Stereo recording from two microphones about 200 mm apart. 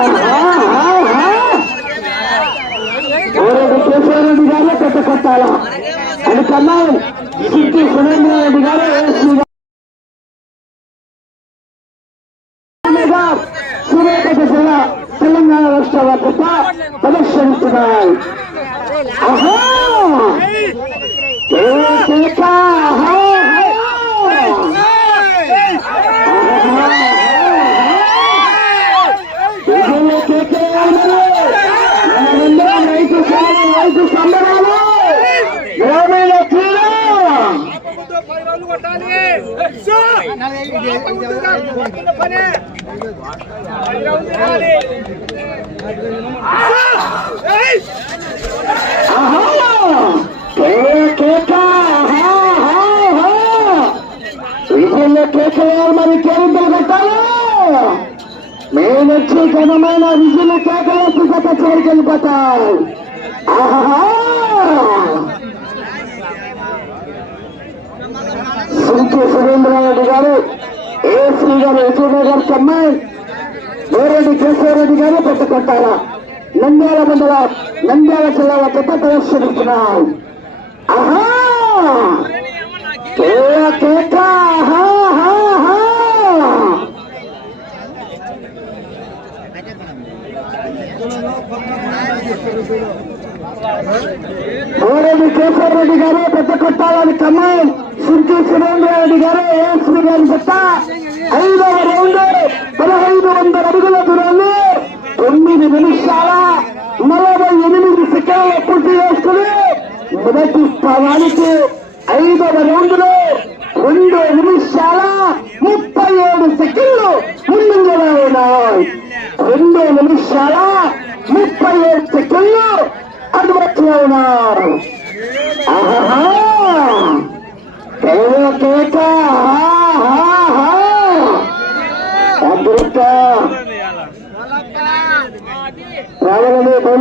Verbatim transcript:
కేశవరెడ్డి గారు పెద్ద కొట్టాల అది కన్నా సిట్టి సురేంద్ర రెడ్డి గారు సూర్యాపేట జిల్లా తెలంగాణ రాష్ట్ర వ్యాప్త ప్రదర్శనిస్తున్నాయి. రైతు సంబరాలు గ్రామీణ క్రీడ విజయంలో కేకేఆర్ మరి కేరింతలు కట్టాలి. మేనొచ్చి ఘనమైన విజయంలో కేకలేసి గత చివరికి వెళ్ళిపోతారు. సిట్టి సురేంద్రారెడ్డి గారు ఏసీ గారు విజయనగర్ కమ్మాయి బోరెడ్డి కేశవరెడ్డి గారు పెద్ద కొట్టాల నంద్యాల మండల నంద్యాల జిల్లా పెద్ద ప్రదర్శనిస్తున్నారు. ఆహా కేక బోరెడ్డి కేశవరెడ్డి గారు పెద్ద కొట్టాలని కమ్మాయి సిట్టి సురేంద్రారెడ్డి గారు ఏఎస్పీ గారి చెత్త ఐదవ రౌండ్ పదహైదు వందల అడుగుల దూరాన్ని తొమ్మిది నిమిషాల నలభై ఎనిమిది సెకండ్లు పూర్తి చేసుకుని మొదటి స్థానానికి ఐదవ రౌండ్ లో రెండు నిమిషాల ముప్పై ఏడు సెకండ్లు ముందుగా ఉన్నాయి. రెండు నిమిషాల ముప్పై ఏడు సెకండ్లు అందుబాటులో ఉన్నారు. అదృష్ట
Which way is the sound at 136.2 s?
20° right (ahead or behind).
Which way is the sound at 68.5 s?
55° right (ahead or behind).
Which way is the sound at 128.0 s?
20° right (ahead or behind).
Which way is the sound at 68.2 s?
55° right (ahead or behind).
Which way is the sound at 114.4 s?
15° right (ahead or behind).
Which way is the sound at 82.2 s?
55° right (ahead or behind).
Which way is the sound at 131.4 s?
55° right (ahead or behind).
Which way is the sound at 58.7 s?
20° right (ahead or behind).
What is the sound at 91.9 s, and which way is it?
Chatter, 55° right (ahead or behind).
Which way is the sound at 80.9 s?
15° right (ahead or behind).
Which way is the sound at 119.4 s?
15° right (ahead or behind).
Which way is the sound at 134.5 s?
55° right (ahead or behind).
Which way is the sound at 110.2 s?
15° right (ahead or behind).